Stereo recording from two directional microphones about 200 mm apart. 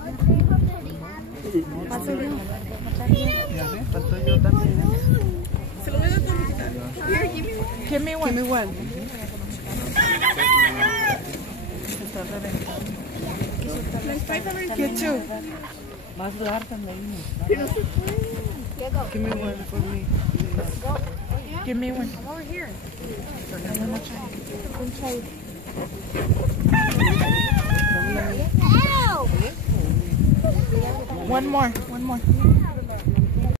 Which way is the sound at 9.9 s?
40° right (ahead or behind).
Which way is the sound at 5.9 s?
50° left (ahead or behind).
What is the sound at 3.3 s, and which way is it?
A child's voice, 30° right (ahead or behind).